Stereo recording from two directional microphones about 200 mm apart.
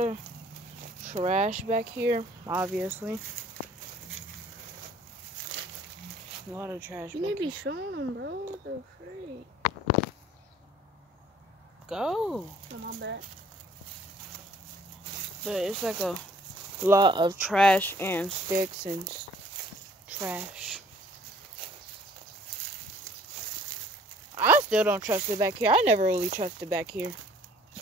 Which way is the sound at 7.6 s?
60° right (ahead or behind).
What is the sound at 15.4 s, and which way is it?
Speech, centre (ahead or behind).